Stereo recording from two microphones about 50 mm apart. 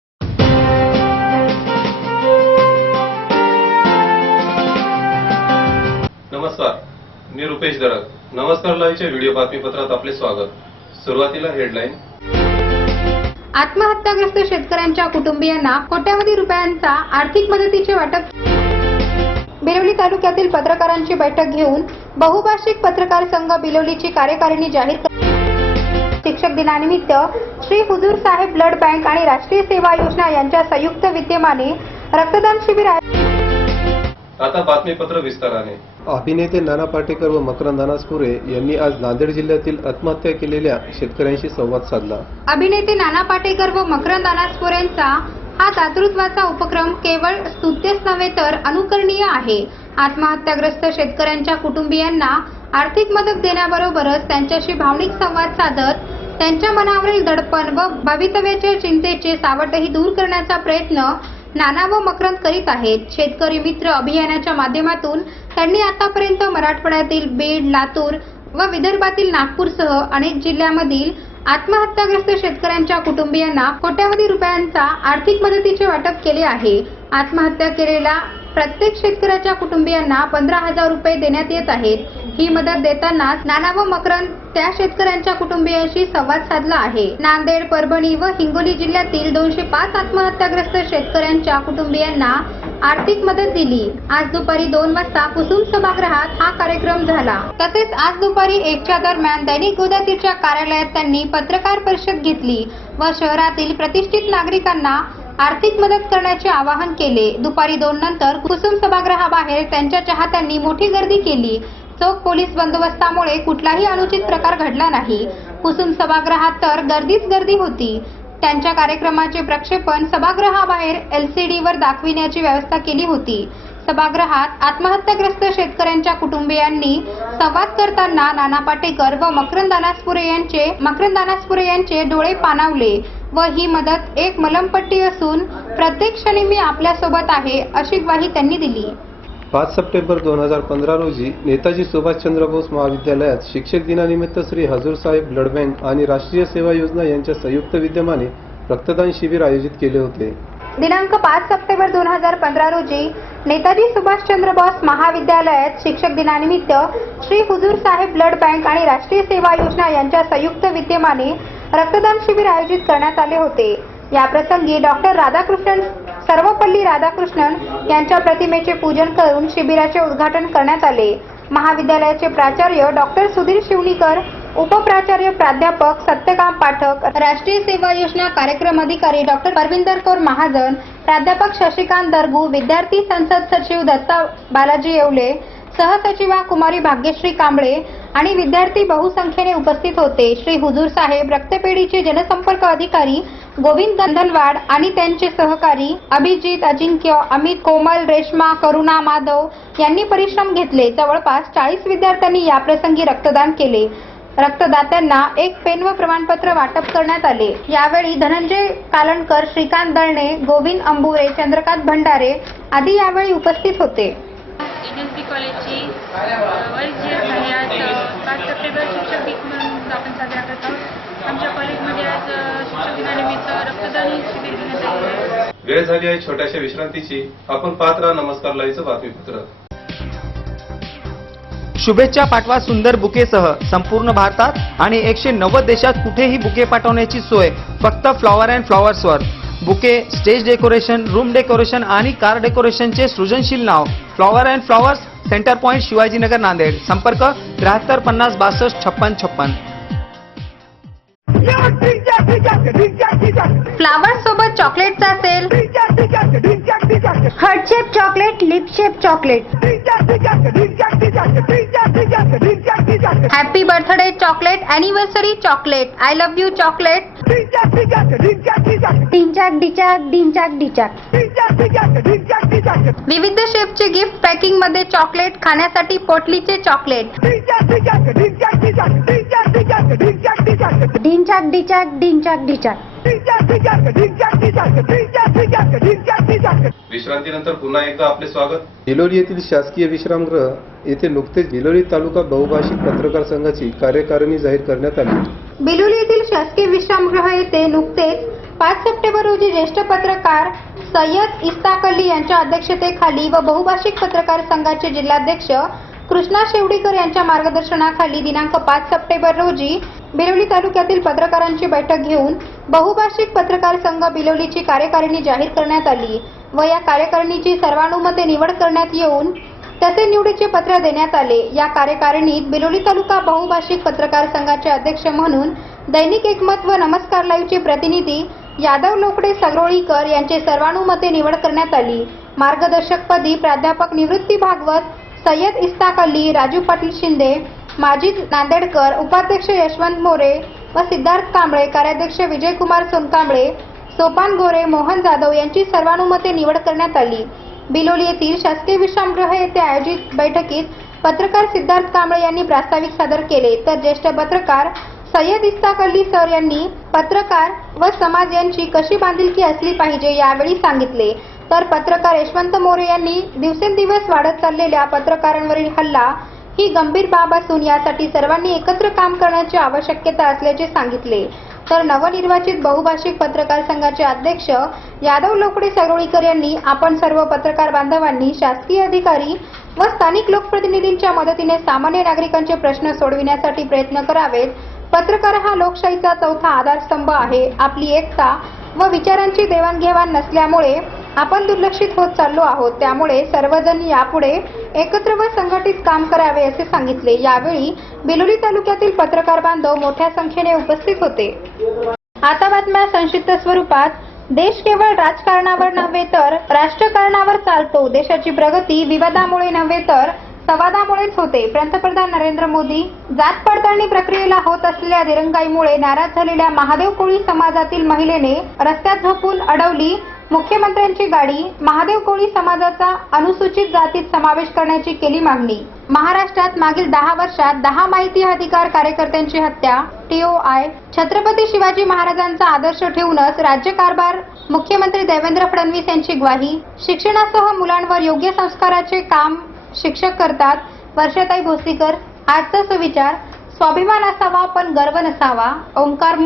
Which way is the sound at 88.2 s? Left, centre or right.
Centre.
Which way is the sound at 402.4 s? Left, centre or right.
Centre.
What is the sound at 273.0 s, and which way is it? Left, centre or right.
A woman's voice, left.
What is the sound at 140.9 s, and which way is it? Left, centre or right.
A man's voice, centre.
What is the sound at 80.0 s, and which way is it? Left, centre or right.
A woman's voice, centre.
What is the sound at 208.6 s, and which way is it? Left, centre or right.
A woman's voice, centre.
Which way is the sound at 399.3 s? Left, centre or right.
Centre.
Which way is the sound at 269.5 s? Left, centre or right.
Right.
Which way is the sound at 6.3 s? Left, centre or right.
Centre.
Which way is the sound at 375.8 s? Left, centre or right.
Centre.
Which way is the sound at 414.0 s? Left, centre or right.
Left.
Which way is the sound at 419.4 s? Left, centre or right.
Centre.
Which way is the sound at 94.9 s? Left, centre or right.
Centre.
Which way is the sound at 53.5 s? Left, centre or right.
Centre.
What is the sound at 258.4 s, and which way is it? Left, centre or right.
A woman's voice, right.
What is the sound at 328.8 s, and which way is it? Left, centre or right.
A woman's voice, centre.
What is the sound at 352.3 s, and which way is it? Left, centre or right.
A woman's voice, centre.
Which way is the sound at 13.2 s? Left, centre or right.
Centre.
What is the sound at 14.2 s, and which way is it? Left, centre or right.
Speech, centre.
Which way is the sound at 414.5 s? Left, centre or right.
Centre.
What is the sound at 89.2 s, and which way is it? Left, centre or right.
A woman's voice, centre.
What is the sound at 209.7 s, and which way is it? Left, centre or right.
A woman's voice, left.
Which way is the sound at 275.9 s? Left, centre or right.
Left.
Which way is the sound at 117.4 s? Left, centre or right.
Centre.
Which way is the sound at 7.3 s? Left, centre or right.
Centre.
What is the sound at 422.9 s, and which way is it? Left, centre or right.
A woman's voice, centre.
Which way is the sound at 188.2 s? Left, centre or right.
Centre.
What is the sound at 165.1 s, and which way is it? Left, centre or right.
A woman's voice, centre.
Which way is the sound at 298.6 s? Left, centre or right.
Centre.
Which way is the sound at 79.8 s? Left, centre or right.
Centre.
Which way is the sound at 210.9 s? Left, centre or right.
Centre.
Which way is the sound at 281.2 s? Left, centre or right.
Centre.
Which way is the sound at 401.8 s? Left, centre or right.
Centre.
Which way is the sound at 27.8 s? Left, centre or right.
Centre.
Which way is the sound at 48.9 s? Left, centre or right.
Centre.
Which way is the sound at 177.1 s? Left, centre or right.
Centre.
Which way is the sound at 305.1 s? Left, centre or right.
Centre.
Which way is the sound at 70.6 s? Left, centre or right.
Centre.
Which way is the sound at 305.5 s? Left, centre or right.
Centre.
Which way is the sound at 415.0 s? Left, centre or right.
Centre.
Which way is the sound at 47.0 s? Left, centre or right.
Centre.